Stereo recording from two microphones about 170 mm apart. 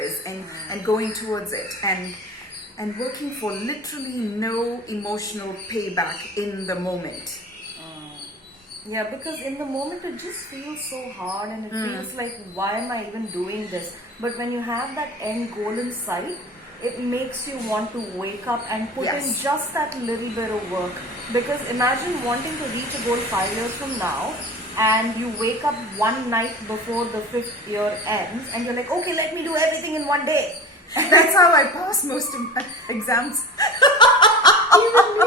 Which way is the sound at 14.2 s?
15° right (ahead or behind).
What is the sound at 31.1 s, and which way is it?
A woman's voice, 20° left (ahead or behind).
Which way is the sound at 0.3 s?
20° left (ahead or behind).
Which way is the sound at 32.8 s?
20° left (ahead or behind).